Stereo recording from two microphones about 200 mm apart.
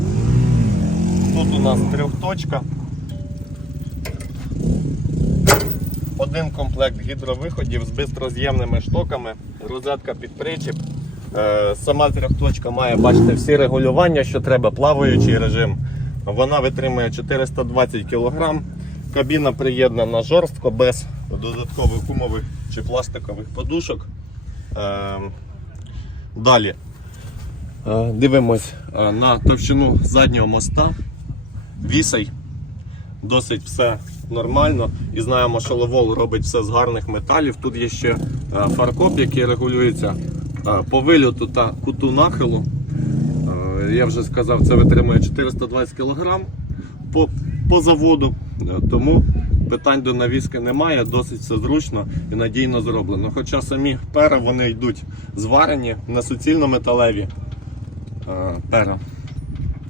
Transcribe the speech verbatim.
Тут у нас трьохточка. Один комплект гідровиходів з бистроз'ємними штоками, розетка під причіп. Сама трьохточка має, бачите, всі регулювання, що треба, плаваючий режим. Вона витримує чотириста двадцять кілограм. Кабіна приєднана жорстко, без додаткових гумових чи пластикових подушок. Далі дивимось на товщину заднього моста. Вісей. Досить все нормально. І знаємо, що Ловол робить все з гарних металів. Тут є ще фаркоп, який регулюється по вильоту та куту нахилу. Я вже сказав, це витримує чотириста двадцять кілограм по, по заводу. Тому питань до навіски немає, досить все зручно і надійно зроблено. Хоча самі пера вони йдуть зварені, не суцільно металеві пера.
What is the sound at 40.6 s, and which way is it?
Speech, 55° left (ahead or behind).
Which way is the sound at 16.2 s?
20° left (ahead or behind).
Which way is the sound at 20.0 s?
5° left (ahead or behind).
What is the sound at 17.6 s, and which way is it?
Speech, 30° left (ahead or behind).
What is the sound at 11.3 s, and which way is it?
Speech, 40° left (ahead or behind).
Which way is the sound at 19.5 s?
20° left (ahead or behind).